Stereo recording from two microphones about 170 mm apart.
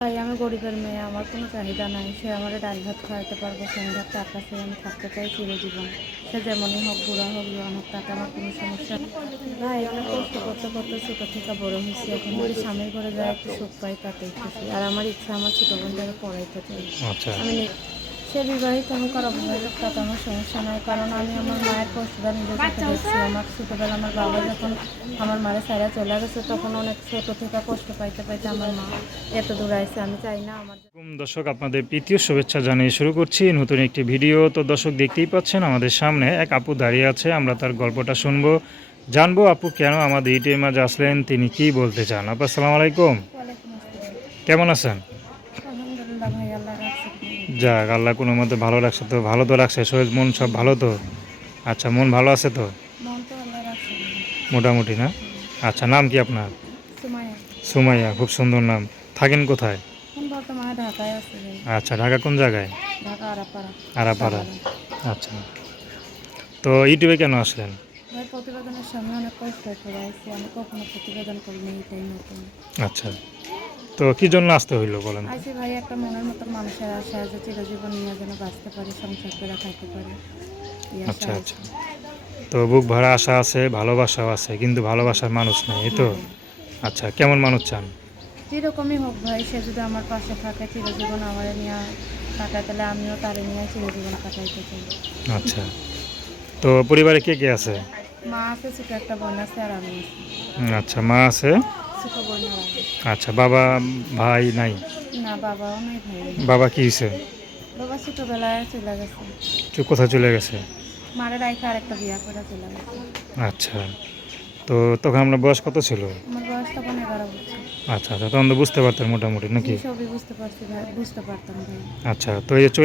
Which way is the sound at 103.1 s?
5° right (ahead or behind).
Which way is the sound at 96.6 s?
Centre (ahead or behind).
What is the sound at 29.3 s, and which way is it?
Speech, 10° right (ahead or behind).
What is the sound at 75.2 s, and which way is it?
Speech, 15° right (ahead or behind).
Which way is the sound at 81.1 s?
15° right (ahead or behind).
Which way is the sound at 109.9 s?
15° right (ahead or behind).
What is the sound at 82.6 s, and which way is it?
Speech, 5° right (ahead or behind).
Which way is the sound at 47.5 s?
5° right (ahead or behind).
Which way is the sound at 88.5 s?
15° right (ahead or behind).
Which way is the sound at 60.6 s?
15° right (ahead or behind).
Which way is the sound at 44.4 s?
5° right (ahead or behind).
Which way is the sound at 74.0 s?
15° right (ahead or behind).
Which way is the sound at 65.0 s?
30° right (ahead or behind).